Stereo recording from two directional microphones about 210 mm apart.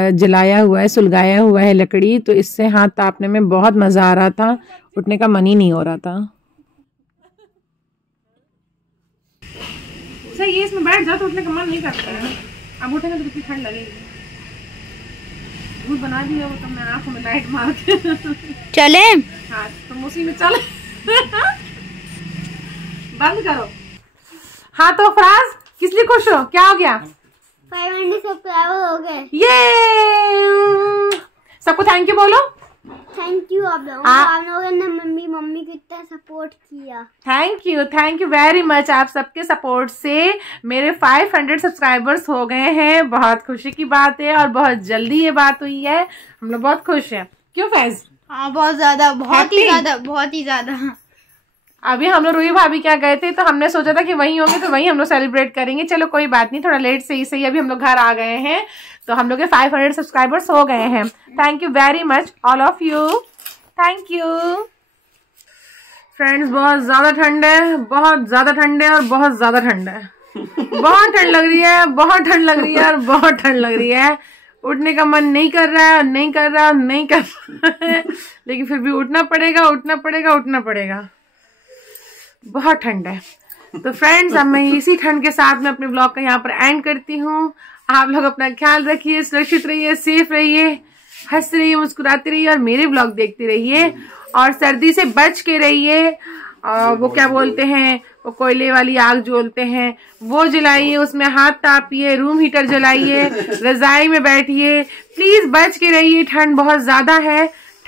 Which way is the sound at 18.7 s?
5° right (ahead or behind).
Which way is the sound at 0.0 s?
15° left (ahead or behind).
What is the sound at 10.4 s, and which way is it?
A woman's voice, 10° right (ahead or behind).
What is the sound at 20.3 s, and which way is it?
Speech, 15° right (ahead or behind).